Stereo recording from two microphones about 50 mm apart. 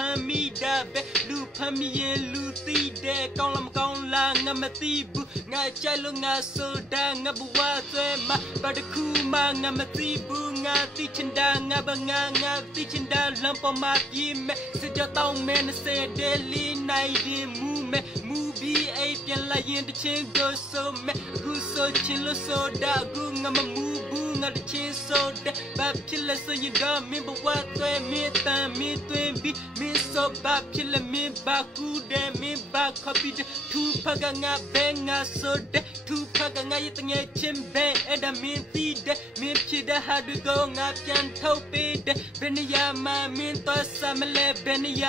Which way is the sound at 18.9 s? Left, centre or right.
Centre.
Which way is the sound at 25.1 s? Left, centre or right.
Centre.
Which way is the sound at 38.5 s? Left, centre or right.
Centre.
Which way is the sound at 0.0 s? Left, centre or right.
Centre.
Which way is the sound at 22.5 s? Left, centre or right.
Centre.